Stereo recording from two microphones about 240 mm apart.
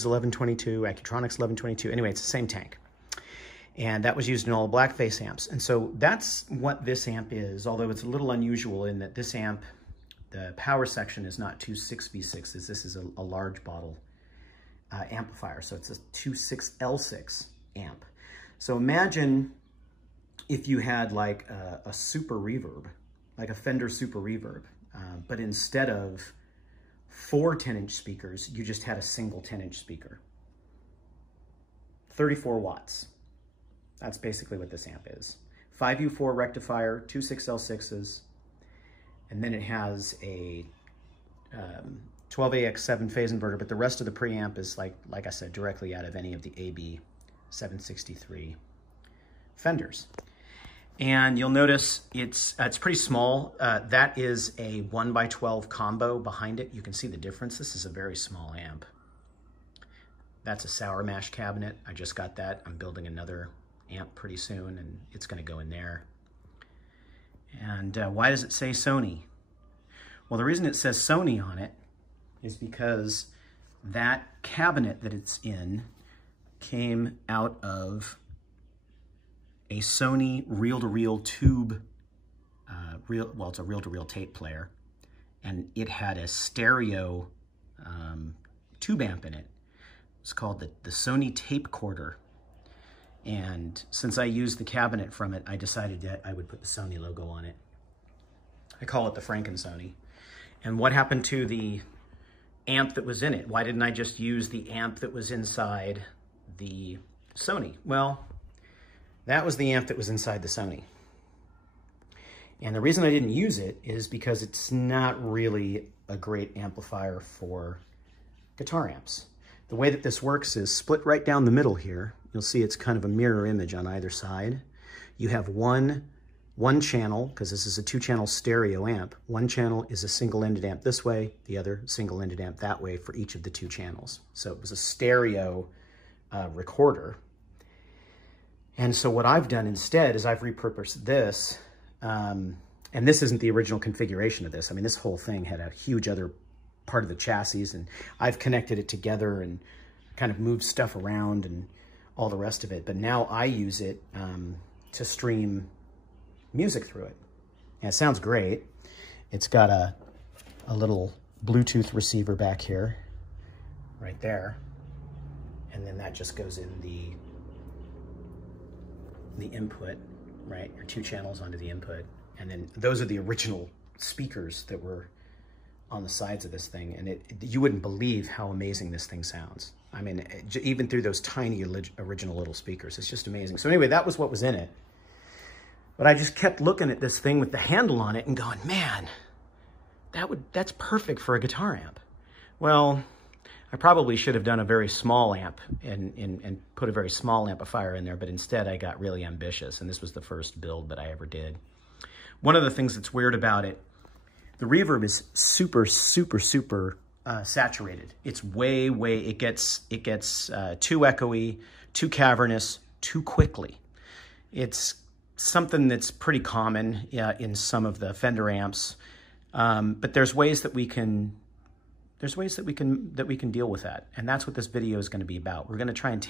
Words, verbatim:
eleven twenty-two, Accutronics eleven twenty-two. Anyway, it's the same tank. And that was used in all blackface amps. And so that's what this amp is, although it's a little unusual in that this amp, the power section is not two six V sixes. This is a, a large bottle uh, amplifier. So it's a two six L six amp. So imagine if you had like a, a super reverb, like a Fender Super Reverb, uh, but instead of four ten inch speakers, you just had a single ten inch speaker. thirty-four watts. That's basically what this amp is. five U four rectifier, two six L sixes, and then it has a um, twelve A X seven phase inverter, but the rest of the preamp is, like, like I said, directly out of any of the A B seven sixty-three Fenders. And you'll notice it's, uh, it's pretty small. Uh, that is a one by twelve combo behind it. You can see the difference. This is a very small amp. That's a Sour Mash cabinet. I just got that. I'm building another amp pretty soon, and it's going to go in there. And uh, why does it say Sony? Well, the reason it says Sony on it is because that cabinet that it's in came out of a Sony reel-to-reel tube, uh, reel, well, it's a reel-to-reel tape player, and it had a stereo um, tube amp in it. It's called the, the Sony Tapecorder. And since I used the cabinet from it, I decided that I would put the Sony logo on it. I call it the Franken-Sony. And what happened to the amp that was in it? Why didn't I just use the amp that was inside the Sony? Well, that was the amp that was inside the Sony. And the reason I didn't use it is because it's not really a great amplifier for guitar amps. The way that this works is split right down the middle here. You'll see it's kind of a mirror image on either side. You have one, one channel, because this is a two-channel stereo amp. One channel is a single-ended amp this way, the other single-ended amp that way for each of the two channels. So it was a stereo uh, recorder. And so what I've done instead is I've repurposed this, um, and this isn't the original configuration of this. I mean, this whole thing had a huge other part of the chassis, and I've connected it together and kind of moved stuff around and all the rest of it. But now I use it um, to stream music through it. And it sounds great. It's got a, a little Bluetooth receiver back here, right there. And then that just goes in the, the input, right? Your two channels onto the input. And then those are the original speakers that were on the sides of this thing. And it, you wouldn't believe how amazing this thing sounds. I mean, even through those tiny original little speakers, it's just amazing. So anyway, that was what was in it. But I just kept looking at this thing with the handle on it and going, man, that would that's perfect for a guitar amp. Well, I probably should have done a very small amp and, and, and put a very small amplifier in there, but instead I got really ambitious, and this was the first build that I ever did. One of the things that's weird about it, the reverb is super, super, super uh, saturated. It's way, way, it gets, it gets uh, too echoey, too cavernous, too quickly. It's something that's pretty common uh, in some of the Fender amps, um, but there's ways that we can, there's ways that we can, that we can deal with that. And that's what this video is going to be about. We're going to try and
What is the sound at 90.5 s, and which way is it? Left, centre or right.
Speech, centre.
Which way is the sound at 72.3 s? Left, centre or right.
Centre.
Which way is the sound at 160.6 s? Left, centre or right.
Centre.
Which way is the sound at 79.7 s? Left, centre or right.
Centre.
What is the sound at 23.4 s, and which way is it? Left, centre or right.
Speech, centre.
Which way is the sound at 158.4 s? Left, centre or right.
Centre.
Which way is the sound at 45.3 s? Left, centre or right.
Centre.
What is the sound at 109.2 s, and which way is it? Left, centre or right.
Speech, centre.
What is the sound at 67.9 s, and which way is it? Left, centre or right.
Speech, centre.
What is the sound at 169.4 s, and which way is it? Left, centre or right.
A man's voice, centre.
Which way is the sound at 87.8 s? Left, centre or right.
Centre.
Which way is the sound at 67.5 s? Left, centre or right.
Centre.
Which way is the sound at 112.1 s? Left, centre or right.
Centre.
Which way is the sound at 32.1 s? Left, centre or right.
Centre.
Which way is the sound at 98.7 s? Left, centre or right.
Centre.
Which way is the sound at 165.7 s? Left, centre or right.
Centre.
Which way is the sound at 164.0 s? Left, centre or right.
Centre.